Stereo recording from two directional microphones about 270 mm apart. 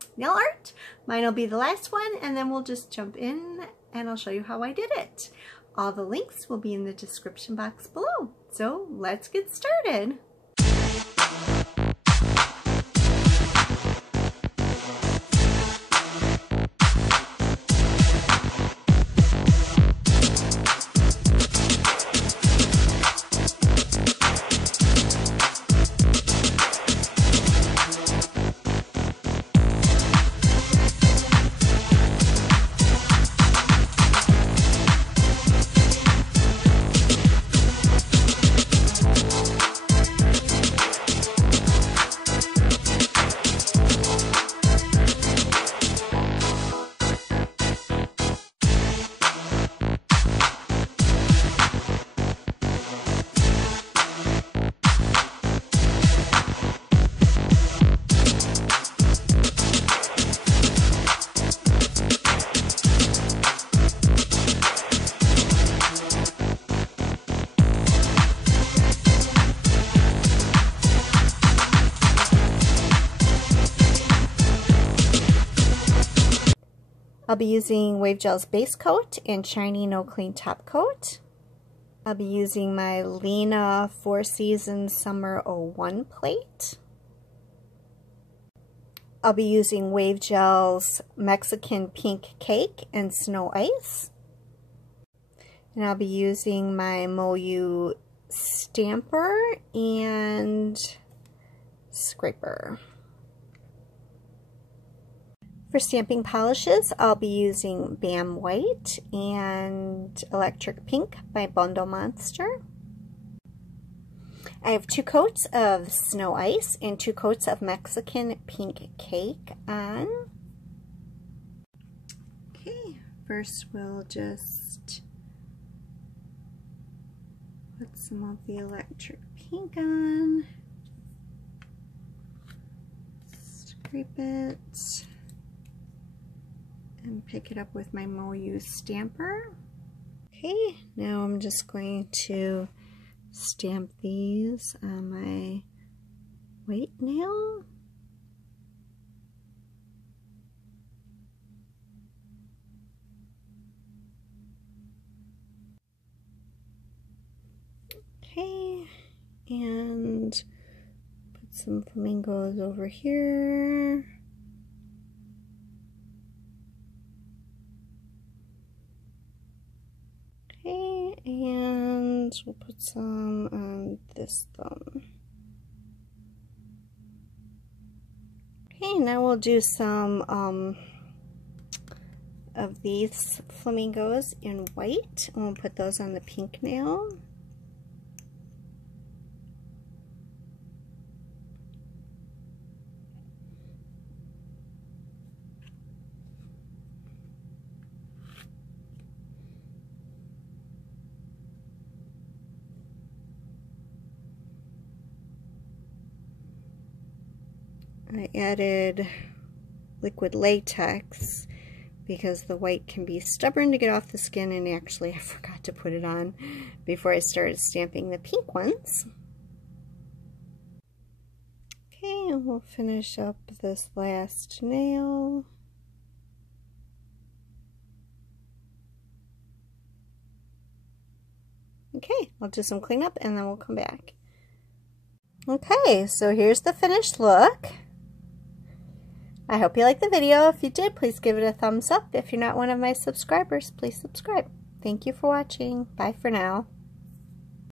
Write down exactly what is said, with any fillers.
nail art. Mine will be the last one, and then we'll just jump in and I'll show you how I did it. All the links will be in the description box below. So let's get started. I'll be using WaveGel's base coat and Shiny No Clean top coat. I'll be using my Lena Four Seasons Summer oh one plate. I'll be using WaveGel's Mexican Pink Cake and Snow Ice. And I'll be using my MoYou Stamper and Scraper. For stamping polishes, I'll be using Bam White and Electric Pink by Bundle Monster. I have two coats of Snow Ice and two coats of Mexican Pink Cake on. Okay, first we'll just put some of the Electric Pink on. Scrape it. And pick it up with my MoYou Stamper. Okay, now I'm just going to stamp these on my white nail. Okay, and put some flamingos over here. And we'll put some on this thumb. Okay, now we'll do some um, of these flamingos in white, and we'll put those on the pink nail. I added liquid latex because the white can be stubborn to get off the skin, and actually I forgot to put it on before I started stamping the pink ones. Okay, and we'll finish up this last nail. Okay, I'll do some cleanup and then we'll come back. Okay, so here's the finished look. I hope you liked the video. If you did, please give it a thumbs up. If you're not one of my subscribers, please subscribe. Thank you for watching. Bye for now.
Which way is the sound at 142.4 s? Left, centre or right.
Left.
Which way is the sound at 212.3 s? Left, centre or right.
Left.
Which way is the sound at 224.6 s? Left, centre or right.
Left.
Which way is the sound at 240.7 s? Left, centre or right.
Centre.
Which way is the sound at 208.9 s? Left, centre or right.
Left.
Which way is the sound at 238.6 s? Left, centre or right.
Centre.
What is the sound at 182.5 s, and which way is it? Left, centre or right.
Speech, left.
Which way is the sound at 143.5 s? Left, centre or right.
Left.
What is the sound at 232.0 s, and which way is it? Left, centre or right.
Speech, left.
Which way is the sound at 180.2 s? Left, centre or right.
Centre.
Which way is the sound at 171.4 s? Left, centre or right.
Centre.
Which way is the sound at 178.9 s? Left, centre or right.
Centre.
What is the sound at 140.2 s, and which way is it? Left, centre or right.
A child's voice, centre.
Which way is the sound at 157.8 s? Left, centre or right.
Centre.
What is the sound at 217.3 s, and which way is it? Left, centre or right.
Speech, centre.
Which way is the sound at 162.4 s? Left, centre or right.
Left.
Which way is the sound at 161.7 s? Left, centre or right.
Centre.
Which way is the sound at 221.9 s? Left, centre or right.
Left.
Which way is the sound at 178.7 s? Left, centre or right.
Centre.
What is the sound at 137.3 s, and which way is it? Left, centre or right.
Speech, left.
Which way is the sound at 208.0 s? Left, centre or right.
Left.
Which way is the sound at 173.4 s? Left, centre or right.
Left.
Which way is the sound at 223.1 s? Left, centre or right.
Left.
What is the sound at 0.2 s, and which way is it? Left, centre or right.
Speech, centre.